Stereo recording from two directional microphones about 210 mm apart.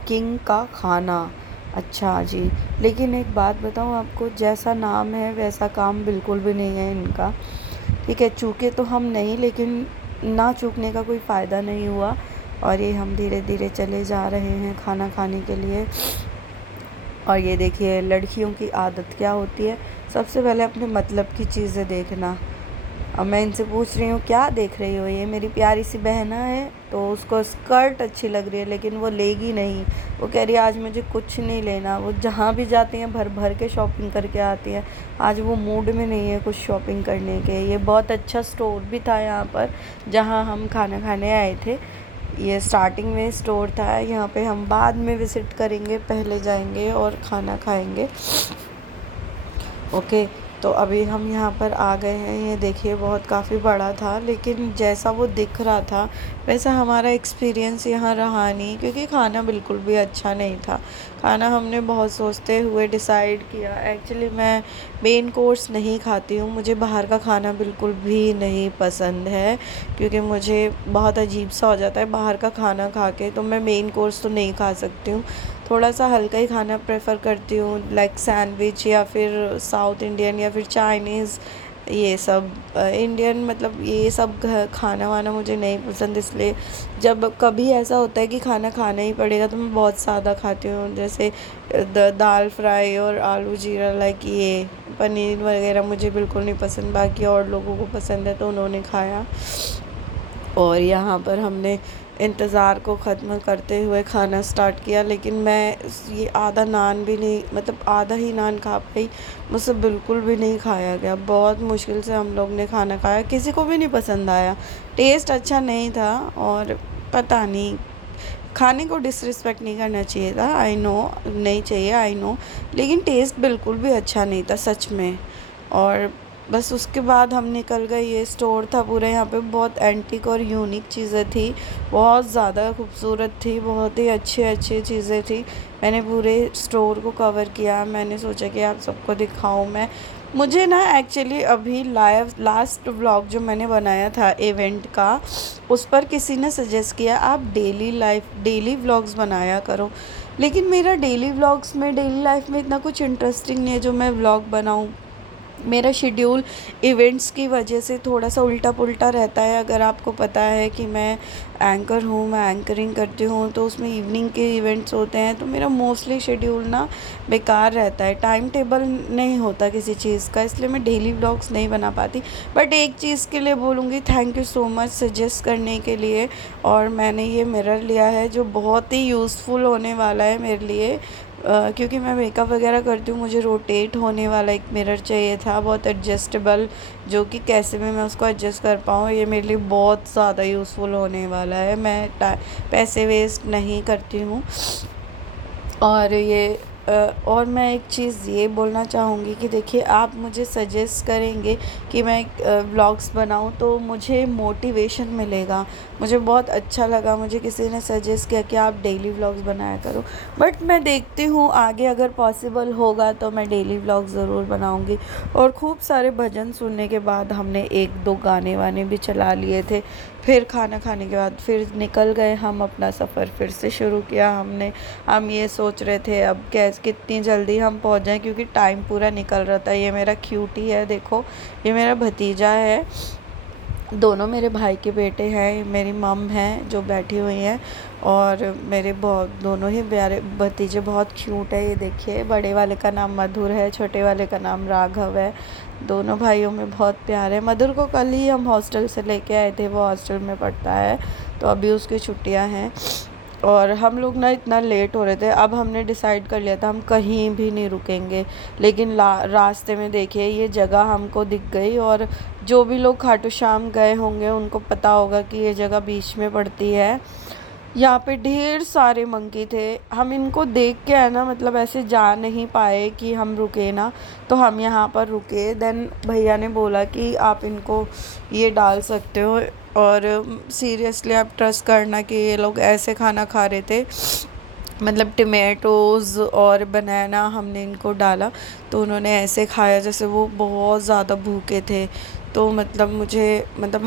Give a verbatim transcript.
King का खाना। अच्छा जी, लेकिन एक बात बताऊँ आपको, जैसा नाम है वैसा काम बिल्कुल भी नहीं है इनका। ठीक है, चूके तो हम नहीं, लेकिन ना चूकने का कोई फ़ायदा नहीं हुआ और ये हम धीरे धीरे चले जा रहे हैं खाना खाने के लिए। और ये देखिए लड़कियों की आदत क्या होती है, सबसे पहले अपने मतलब की चीज़ें देखना। अब मैं इनसे पूछ रही हूँ क्या देख रही हो, ये मेरी प्यारी सी बहना है तो उसको स्कर्ट अच्छी लग रही है लेकिन वो लेगी नहीं। वो कह रही है आज मुझे कुछ नहीं लेना। वो जहाँ भी जाती हैं भर भर के शॉपिंग करके आती है, आज वो मूड में नहीं है कुछ शॉपिंग करने के। ये बहुत अच्छा स्टोर भी था यहाँ पर जहाँ हम खाना खाने आए थे। ये स्टार्टिंग में स्टोर था, यहाँ पे हम बाद में विज़िट करेंगे, पहले जाएंगे और खाना खाएंगे। ओके, तो अभी हम यहाँ पर आ गए हैं। ये देखिए बहुत काफ़ी बड़ा था, लेकिन जैसा वो दिख रहा था वैसा हमारा एक्सपीरियंस यहाँ रहा नहीं, क्योंकि खाना बिल्कुल भी अच्छा नहीं था। खाना हमने बहुत सोचते हुए डिसाइड किया। एक्चुअली मैं मेन कोर्स नहीं खाती हूँ, मुझे बाहर का खाना बिल्कुल भी नहीं पसंद है, क्योंकि मुझे बहुत अजीब सा हो जाता है बाहर का खाना खा के। तो मैं मेन कोर्स तो नहीं खा सकती हूँ, थोड़ा सा हल्का ही खाना प्रेफर करती हूँ, लाइक सैंडविच या फिर साउथ इंडियन या फिर चाइनीज़, ये सब इंडियन, मतलब ये सब खाना वाना मुझे नहीं पसंद। इसलिए जब कभी ऐसा होता है कि खाना खाना ही पड़ेगा तो मैं बहुत सादा खाती हूँ, जैसे दाल फ्राई और आलू जीरा, लाइक ये पनीर वगैरह मुझे बिल्कुल नहीं पसंद। बाकी और लोगों को पसंद है तो उन्होंने खाया। और यहाँ पर हमने इंतज़ार को ख़त्म करते हुए खाना स्टार्ट किया, लेकिन मैं ये आधा नान भी नहीं, मतलब आधा ही नान खा पाई, मुझसे बिल्कुल भी नहीं खाया गया। बहुत मुश्किल से हम लोग ने खाना खाया, किसी को भी नहीं पसंद आया, टेस्ट अच्छा नहीं था। और पता नहीं, खाने को डिसरिस्पेक्ट नहीं करना चाहिए था, आई नो नहीं चाहिए, आई नो, लेकिन टेस्ट बिल्कुल भी अच्छा नहीं था सच में। और बस उसके बाद हम निकल गए। ये स्टोर था पूरा, यहाँ पे बहुत एंटीक और यूनिक चीज़ें थी, बहुत ज़्यादा खूबसूरत थी, बहुत ही अच्छी अच्छी चीज़ें थी। मैंने पूरे स्टोर को कवर किया, मैंने सोचा कि आप सबको दिखाऊं मैं। मुझे ना एक्चुअली अभी लाइव लास्ट व्लॉग जो मैंने बनाया था इवेंट का, उस पर किसी ने सजेस्ट किया आप डेली लाइफ डेली व्लॉग्स बनाया करो, लेकिन मेरा डेली व्लॉग्स में डेली लाइफ में इतना कुछ इंटरेस्टिंग नहीं है जो मैं व्लॉग बनाऊँ। मेरा शेड्यूल इवेंट्स की वजह से थोड़ा सा उल्टा पुल्टा रहता है। अगर आपको पता है कि मैं एंकर हूँ, मैं एंकरिंग करती हूँ, तो उसमें इवनिंग के इवेंट्स होते हैं, तो मेरा मोस्टली शेड्यूल ना बेकार रहता है, टाइम टेबल नहीं होता किसी चीज़ का, इसलिए मैं डेली व्लॉग्स नहीं बना पाती। बट एक चीज़ के लिए बोलूँगी, thank you so much suggest करने के लिए। और मैंने ये मिरर लिया है जो बहुत ही यूज़फुल होने वाला है मेरे लिए, Uh, क्योंकि मैं मेकअप वगैरह करती हूँ, मुझे रोटेट होने वाला एक मिरर चाहिए था, बहुत एडजस्टेबल, जो कि कैसे में मैं उसको एडजस्ट कर पाऊँ। ये मेरे लिए बहुत ज़्यादा यूज़फुल होने वाला है, मैं पैसे वेस्ट नहीं करती हूँ। और ये और मैं एक चीज़ ये बोलना चाहूँगी कि देखिए, आप मुझे सजेस्ट करेंगे कि मैं व्लॉग्स बनाऊँ तो मुझे मोटिवेशन मिलेगा। मुझे बहुत अच्छा लगा, मुझे किसी ने सजेस्ट किया कि आप डेली व्लॉग्स बनाया करो, बट मैं देखती हूँ आगे अगर पॉसिबल होगा तो मैं डेली व्लॉग ज़रूर बनाऊँगी। और खूब सारे भजन सुनने के बाद हमने एक दो गाने वाने भी चला लिए थे, फिर खाना खाने के बाद फिर निकल गए हम, अपना सफ़र फिर से शुरू किया हमने। हम ये सोच रहे थे अब कैसे कितनी जल्दी हम पहुंच जाएं, क्योंकि टाइम पूरा निकल रहा था। ये मेरा क्यूटी है, देखो ये मेरा भतीजा है, दोनों मेरे भाई के बेटे हैं, मेरी मम है जो बैठी हुई हैं, और मेरे बहुत दोनों ही प्यारे भतीजे बहुत क्यूट है। ये देखिए, बड़े वाले का नाम मधुर है, छोटे वाले का नाम राघव है। दोनों भाइयों में बहुत प्यार है। मधुर को कल ही हम हॉस्टल से लेके आए थे, वो हॉस्टल में पढ़ता है, तो अभी उसकी छुट्टियां हैं। और हम लोग ना इतना लेट हो रहे थे, अब हमने डिसाइड कर लिया था हम कहीं भी नहीं रुकेंगे, लेकिन रास्ते में देखिए ये जगह हमको दिख गई। और जो भी लोग खाटू श्याम गए होंगे उनको पता होगा कि ये जगह बीच में पड़ती है। यहाँ पे ढेर सारे मंकी थे, हम इनको देख के है ना, मतलब ऐसे जा नहीं पाए कि हम रुके ना, तो हम यहाँ पर रुके। देन भैया ने बोला कि आप इनको ये डाल सकते हो, और सीरियसली आप ट्रस्ट करना कि ये लोग ऐसे खाना खा रहे थे, मतलब टमेटोज़ और बनाना हमने इनको डाला तो उन्होंने ऐसे खाया जैसे वो बहुत ज़्यादा भूखे थे। तो मतलब मुझे मतलब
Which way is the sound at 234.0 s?
20° right (ahead or behind).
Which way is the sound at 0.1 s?
15° right (ahead or behind).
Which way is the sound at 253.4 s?
30° right (ahead or behind).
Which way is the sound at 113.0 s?
30° right (ahead or behind).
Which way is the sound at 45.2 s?
Centre (ahead or behind).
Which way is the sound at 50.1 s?
20° right (ahead or behind).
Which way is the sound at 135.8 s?
25° right (ahead or behind).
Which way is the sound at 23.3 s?
10° right (ahead or behind).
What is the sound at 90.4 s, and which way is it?
Speech, 30° right (ahead or behind).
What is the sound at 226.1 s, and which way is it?
Speech, 25° right (ahead or behind).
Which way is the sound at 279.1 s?
45° right (ahead or behind).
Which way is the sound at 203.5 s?
30° right (ahead or behind).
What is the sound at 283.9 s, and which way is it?
Speech, 15° right (ahead or behind).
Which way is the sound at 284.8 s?
25° right (ahead or behind).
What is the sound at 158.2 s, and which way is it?
Speech, 25° right (ahead or behind).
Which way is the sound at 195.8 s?
25° right (ahead or behind).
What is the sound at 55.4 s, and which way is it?
A woman's voice, 25° right (ahead or behind).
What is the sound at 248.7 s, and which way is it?
Speech, 25° right (ahead or behind).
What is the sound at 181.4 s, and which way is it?
Speech, 30° right (ahead or behind).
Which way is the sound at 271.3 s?
25° right (ahead or behind).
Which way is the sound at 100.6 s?
25° right (ahead or behind).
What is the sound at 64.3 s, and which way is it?
A woman's voice, 30° right (ahead or behind).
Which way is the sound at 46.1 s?
15° right (ahead or behind).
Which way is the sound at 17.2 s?
10° right (ahead or behind).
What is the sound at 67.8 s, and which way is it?
A woman's voice, 30° right (ahead or behind).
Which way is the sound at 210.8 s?
35° right (ahead or behind).